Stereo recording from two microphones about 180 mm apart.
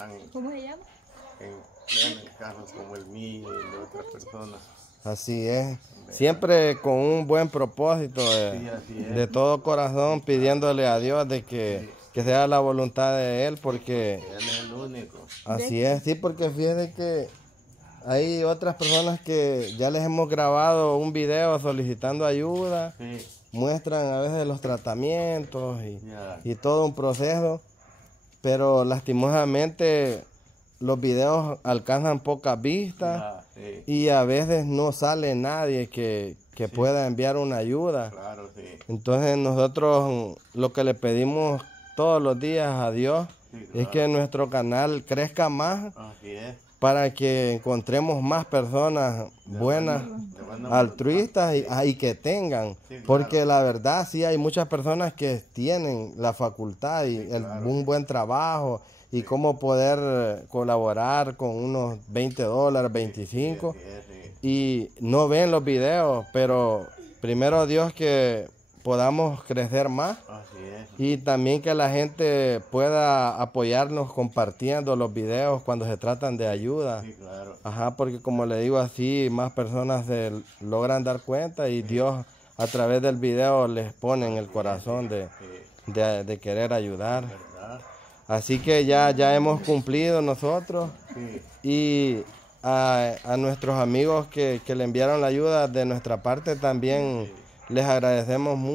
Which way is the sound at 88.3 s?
5° left (ahead or behind).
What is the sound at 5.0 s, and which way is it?
A man's voice, 20° left (ahead or behind).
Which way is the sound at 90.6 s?
15° left (ahead or behind).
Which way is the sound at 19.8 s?
20° left (ahead or behind).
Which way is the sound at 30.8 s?
20° left (ahead or behind).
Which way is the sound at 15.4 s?
10° left (ahead or behind).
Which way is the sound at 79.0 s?
10° left (ahead or behind).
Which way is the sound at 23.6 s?
20° left (ahead or behind).